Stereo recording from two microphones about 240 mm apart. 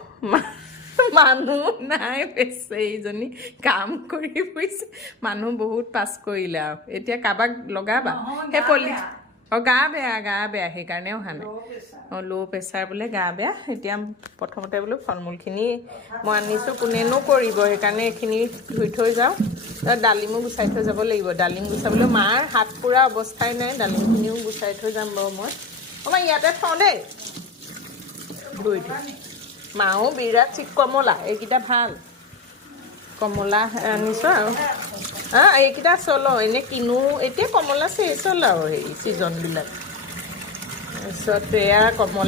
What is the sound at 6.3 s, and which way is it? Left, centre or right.
A woman's voice, right.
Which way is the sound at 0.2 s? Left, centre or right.
Centre.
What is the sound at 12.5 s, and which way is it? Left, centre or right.
A woman's voice, centre.